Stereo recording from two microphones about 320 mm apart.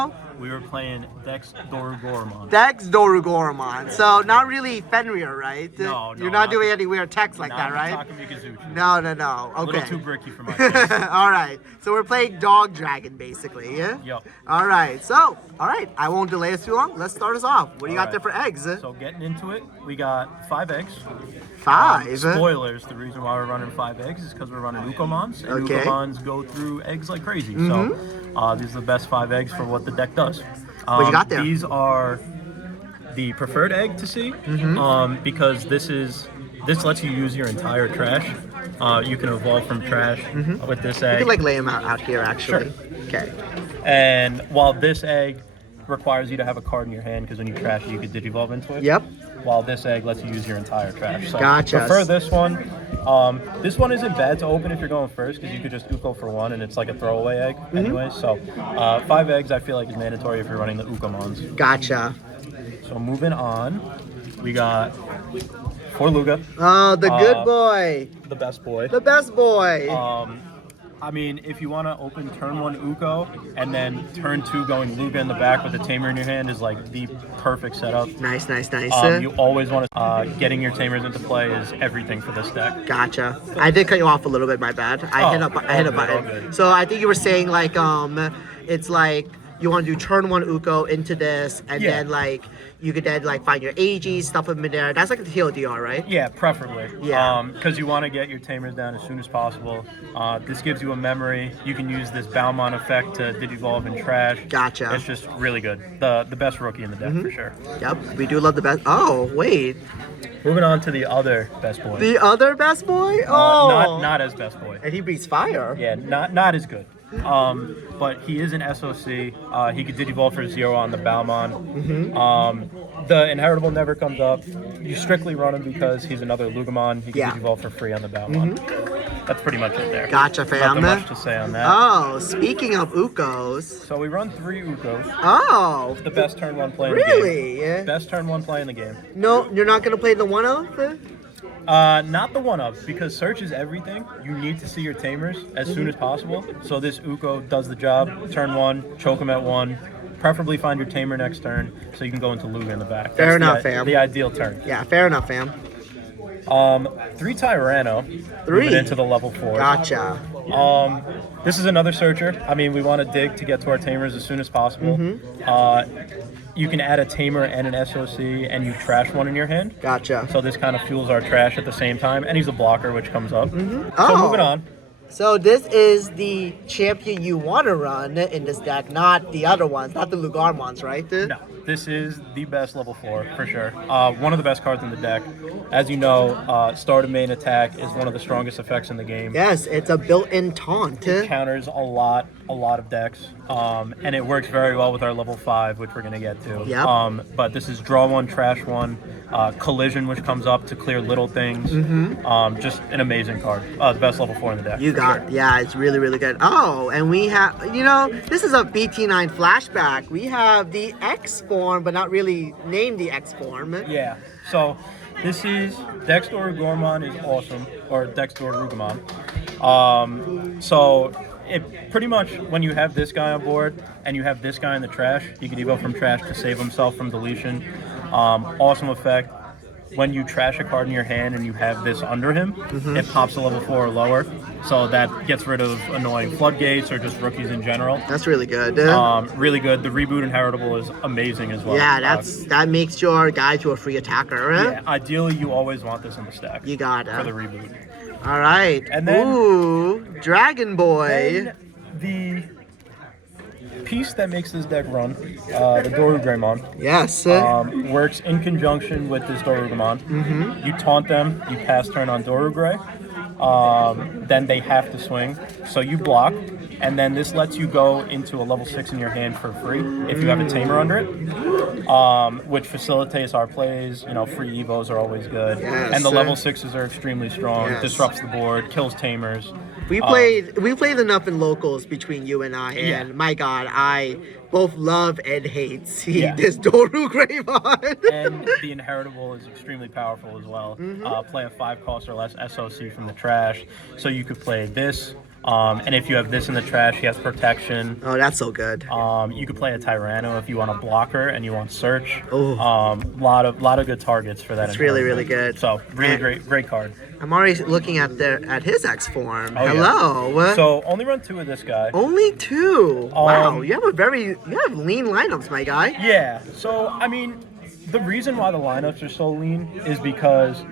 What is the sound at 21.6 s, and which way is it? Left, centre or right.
Speech, centre.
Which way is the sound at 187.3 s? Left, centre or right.
Centre.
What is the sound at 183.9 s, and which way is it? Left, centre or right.
Speech, centre.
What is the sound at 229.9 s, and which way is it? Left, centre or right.
A man's voice, centre.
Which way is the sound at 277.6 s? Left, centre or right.
Centre.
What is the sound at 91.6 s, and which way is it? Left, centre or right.
Speech, centre.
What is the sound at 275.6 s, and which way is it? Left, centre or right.
Speech, centre.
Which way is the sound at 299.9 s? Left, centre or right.
Left.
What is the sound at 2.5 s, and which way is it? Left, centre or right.
Speech, centre.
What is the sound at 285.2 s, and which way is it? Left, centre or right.
Speech, centre.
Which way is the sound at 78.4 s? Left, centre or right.
Centre.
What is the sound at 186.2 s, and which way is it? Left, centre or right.
Speech, centre.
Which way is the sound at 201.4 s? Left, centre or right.
Centre.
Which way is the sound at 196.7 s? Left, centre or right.
Centre.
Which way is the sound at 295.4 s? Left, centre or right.
Centre.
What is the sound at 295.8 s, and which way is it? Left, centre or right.
Speech, left.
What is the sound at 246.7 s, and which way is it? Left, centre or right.
A man's voice, centre.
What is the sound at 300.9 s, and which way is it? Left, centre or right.
Speech, centre.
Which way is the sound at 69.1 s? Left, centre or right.
Centre.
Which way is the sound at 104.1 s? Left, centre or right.
Centre.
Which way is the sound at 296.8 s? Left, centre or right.
Centre.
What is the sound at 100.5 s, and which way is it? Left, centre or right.
Speech, centre.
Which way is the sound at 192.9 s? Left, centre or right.
Centre.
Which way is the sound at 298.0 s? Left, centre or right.
Centre.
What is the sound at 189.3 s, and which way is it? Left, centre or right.
Speech, centre.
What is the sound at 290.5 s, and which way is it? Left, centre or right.
Speech, centre.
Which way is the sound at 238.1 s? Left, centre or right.
Centre.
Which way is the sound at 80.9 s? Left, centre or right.
Centre.